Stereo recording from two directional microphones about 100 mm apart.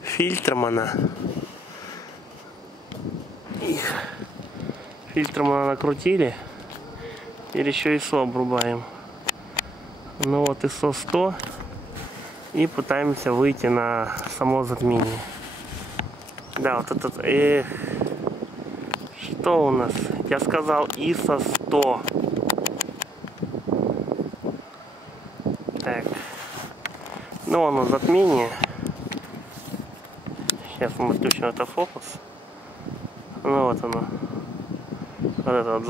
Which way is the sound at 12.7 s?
15° right (ahead or behind).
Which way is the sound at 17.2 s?
20° right (ahead or behind).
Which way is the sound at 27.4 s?
5° right (ahead or behind).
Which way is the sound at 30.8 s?
5° right (ahead or behind).